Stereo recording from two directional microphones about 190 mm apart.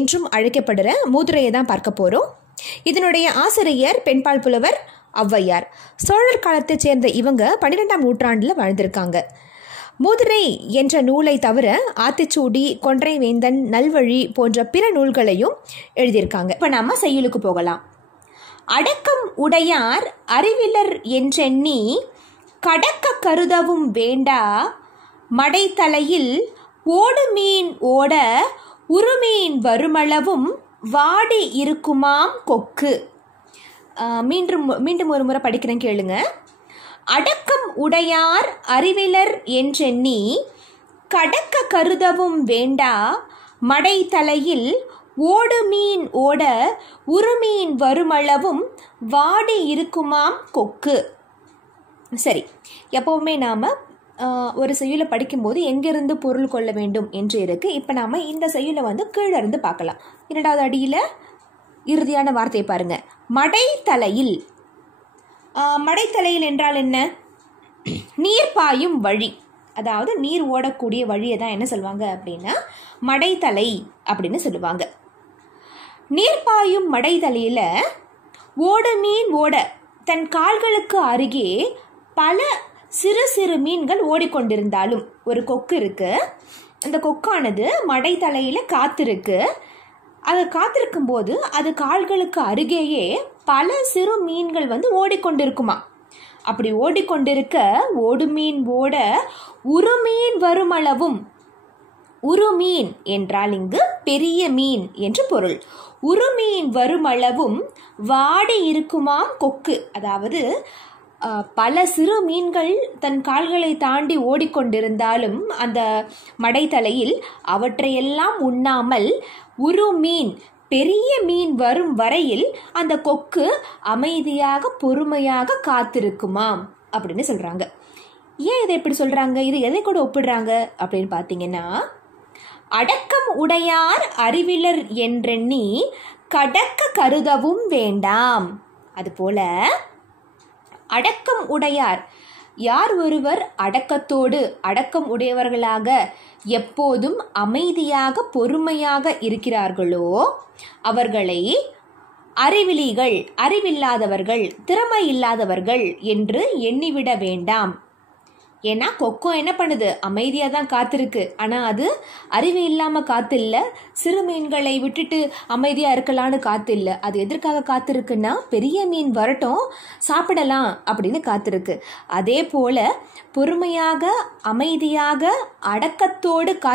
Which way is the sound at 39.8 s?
Centre (ahead or behind).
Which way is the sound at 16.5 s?
25° left (ahead or behind).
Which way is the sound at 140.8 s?
30° left (ahead or behind).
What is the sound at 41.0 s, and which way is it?
A woman's voice, 35° left (ahead or behind).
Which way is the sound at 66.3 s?
40° left (ahead or behind).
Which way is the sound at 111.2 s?
20° left (ahead or behind).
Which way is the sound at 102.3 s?
25° left (ahead or behind).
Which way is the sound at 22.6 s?
30° left (ahead or behind).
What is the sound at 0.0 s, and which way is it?
A woman's voice, 35° left (ahead or behind).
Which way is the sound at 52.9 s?
30° left (ahead or behind).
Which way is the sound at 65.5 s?
35° left (ahead or behind).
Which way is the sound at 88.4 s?
35° left (ahead or behind).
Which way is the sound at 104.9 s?
25° left (ahead or behind).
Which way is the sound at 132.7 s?
25° left (ahead or behind).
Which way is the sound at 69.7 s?
35° left (ahead or behind).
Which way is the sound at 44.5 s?
25° left (ahead or behind).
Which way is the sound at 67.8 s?
20° left (ahead or behind).